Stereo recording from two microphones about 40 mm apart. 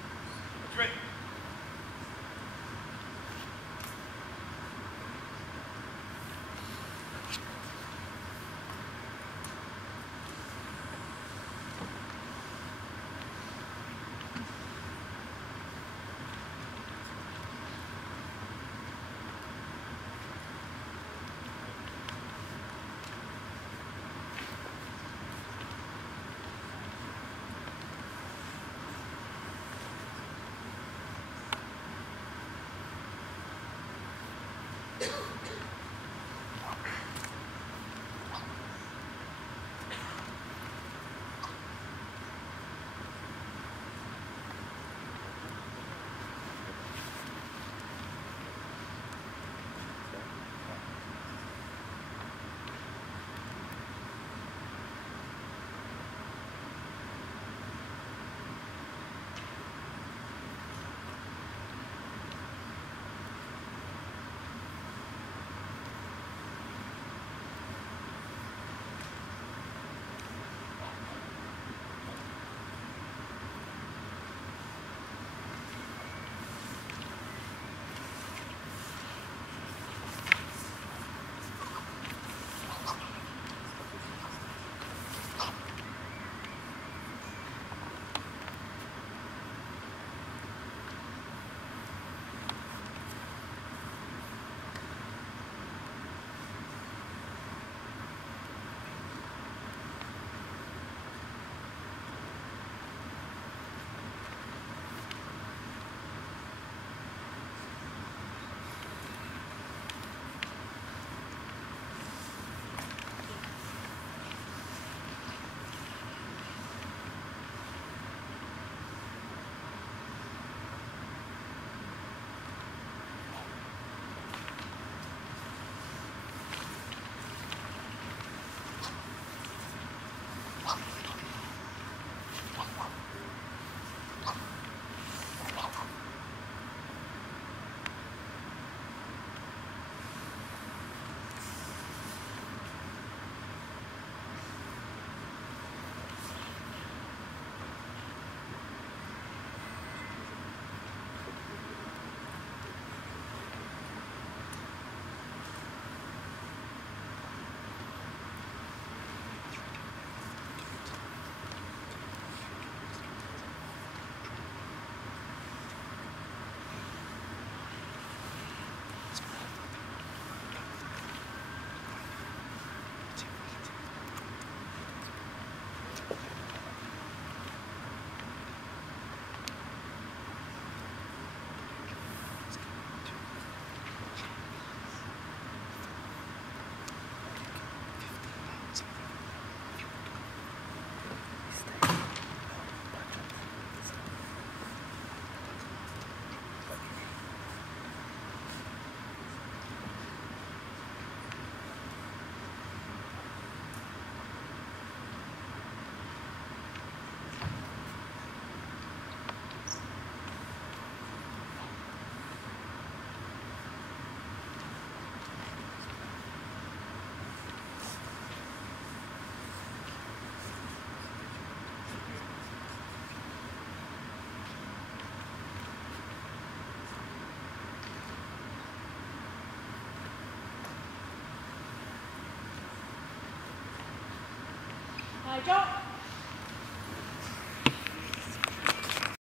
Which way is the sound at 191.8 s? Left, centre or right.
Left.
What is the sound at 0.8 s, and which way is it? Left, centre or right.
Speech, left.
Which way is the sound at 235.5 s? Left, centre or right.
Right.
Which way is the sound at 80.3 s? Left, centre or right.
Centre.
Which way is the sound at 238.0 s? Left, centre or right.
Left.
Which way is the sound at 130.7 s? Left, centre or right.
Centre.